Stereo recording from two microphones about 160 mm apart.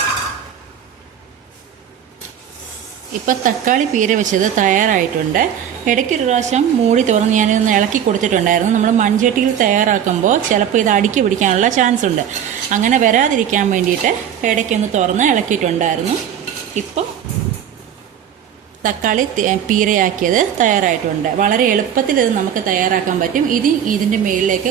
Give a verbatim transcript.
ഇപ്പോൾ തക്കാളി പീര വെച്ചത് തയ്യാറായിട്ടുണ്ട്. ഇടയ്ക്കൊരു പ്രാവശ്യം മൂടി തുറന്ന് ഞാനിതൊന്ന് ഇളക്കി കൊടുത്തിട്ടുണ്ടായിരുന്നു. നമ്മൾ മൺചട്ടിയിൽ തയ്യാറാക്കുമ്പോൾ ചിലപ്പോൾ ഇത് അടുക്കി പിടിക്കാനുള്ള ചാൻസ് ഉണ്ട്. അങ്ങനെ വരാതിരിക്കാൻ വേണ്ടിയിട്ട് ഇടയ്ക്കൊന്ന് തുറന്ന് ഇളക്കിയിട്ടുണ്ടായിരുന്നു. ഇപ്പോൾ തക്കാളി പീരയാക്കിയത് തയ്യാറായിട്ടുണ്ട്. വളരെ എളുപ്പത്തിൽ ഇത് നമുക്ക് തയ്യാറാക്കാൻ പറ്റും. ഇനി ഇതിൻ്റെ മുകളിലേക്ക്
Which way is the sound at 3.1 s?
55° right (ahead or behind).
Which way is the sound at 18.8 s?
55° right (ahead or behind).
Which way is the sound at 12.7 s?
50° right (ahead or behind).